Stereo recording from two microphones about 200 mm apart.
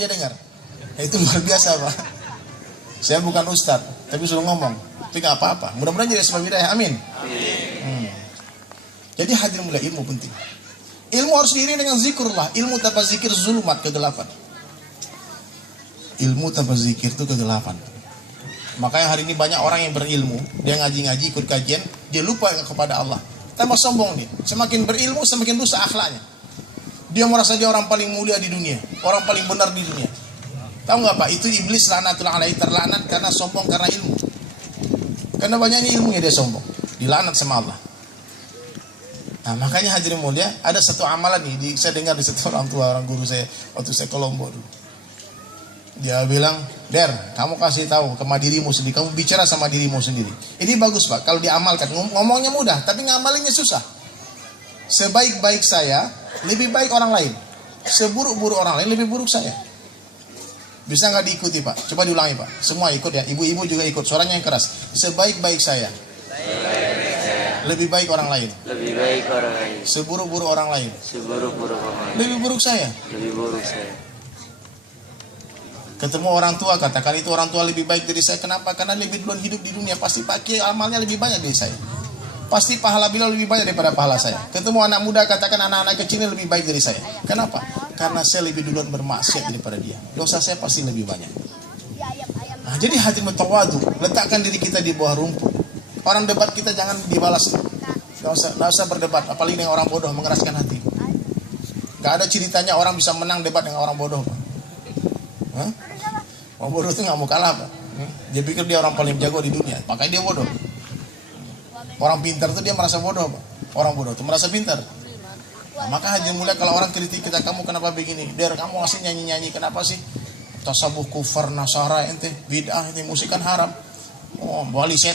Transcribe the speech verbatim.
Dia dengar. Itu luar biasa, Pak. Saya bukan ustadz, tapi suruh ngomong. Tapi nggak apa-apa. Mudah-mudahan jadi sebab hidayah. Amin. Hmm. Jadi hadir mulai ilmu penting. Ilmu harus diiringi dengan zikrullah. Ilmu tanpa zikir zulumat, kegelapan. Ilmu tanpa zikir itu kegelapan. Makanya hari ini banyak orang yang berilmu, dia ngaji-ngaji, ikut kajian, dia lupa kepada Allah. Tambah sombong dia. Semakin berilmu, semakin rusak akhlaknya. Dia merasa dia orang paling mulia di dunia, orang paling benar di dunia. Tahu nggak Pak? Itu iblis laknatullah alaihi, terlaknat karena sombong karena ilmu. Karena banyaknya ilmunya dia sombong, dilaknat sama Allah. Nah makanya hadirin mulia, ada satu amalan nih, di, saya dengar di satu orang tua, orang guru saya waktu saya ke Lombok dulu. Dia bilang, Der, kamu kasih tahu ke dirimu sendiri, kamu bicara sama dirimu sendiri. Ini bagus Pak, kalau diamalkan, ngomongnya mudah, tapi ngamalinnya susah. Sebaik-baik saya, lebih baik orang lain. Seburuk-buruk orang lain, lebih buruk saya. Bisa nggak diikuti Pak? Coba diulangi Pak. Semua ikut ya, ibu-ibu juga ikut, suaranya yang keras. Sebaik-baik saya, lebih baik orang lain. Lebih baik orang lain. Seburuk-buruk orang lain. Seburuk-buruk orang lain. Lebih buruk saya. Lebih buruk saya. Ketemu orang tua, katakan itu orang tua lebih baik dari saya. Kenapa? Karena lebih duluan hidup di dunia. Pasti pakai amalnya lebih banyak dari saya. Pasti pahala beliau lebih banyak daripada pahala saya. Ketemu anak muda, katakan anak-anak kecilnya lebih baik dari saya. Kenapa? Karena saya lebih duluan bermaksiat daripada dia. Dosa saya pasti lebih banyak. Nah, jadi hati mutawadu. Letakkan diri kita di bawah rumput. Orang debat kita jangan dibalas. Gak usah, gak usah berdebat. Apalagi dengan orang bodoh, mengeraskan hati. Gak ada ceritanya orang bisa menang debat dengan orang bodoh Pak. Hah? Orang bodoh itu gak mau kalah Pak. Dia pikir dia orang paling jago di dunia, makanya dia bodoh. Orang pintar itu dia merasa bodoh Pak. Orang bodoh itu merasa pintar. Nah, maka hadirin mulia, kalau orang kritik kita, kamu kenapa begini? Der, kamu masih nyanyi-nyanyi, kenapa sih? Tasawuf kufar nasara ente, bid'ah ente, musik kan haram. Oh, wali setan.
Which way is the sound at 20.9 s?
25° right (ahead or behind).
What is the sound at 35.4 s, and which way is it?
A man's voice, 25° right (ahead or behind).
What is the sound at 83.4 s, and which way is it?
A man's voice, 20° right (ahead or behind).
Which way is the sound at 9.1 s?
25° right (ahead or behind).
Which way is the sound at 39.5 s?
20° right (ahead or behind).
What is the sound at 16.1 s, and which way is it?
A man's voice, 25° right (ahead or behind).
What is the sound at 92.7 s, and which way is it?
A man's voice, 20° right (ahead or behind).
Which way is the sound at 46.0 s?
20° right (ahead or behind).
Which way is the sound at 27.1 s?
25° right (ahead or behind).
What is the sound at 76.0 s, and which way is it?
A man's voice, 20° right (ahead or behind).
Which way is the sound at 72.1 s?
25° right (ahead or behind).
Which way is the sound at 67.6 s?
20° right (ahead or behind).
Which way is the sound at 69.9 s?
25° right (ahead or behind).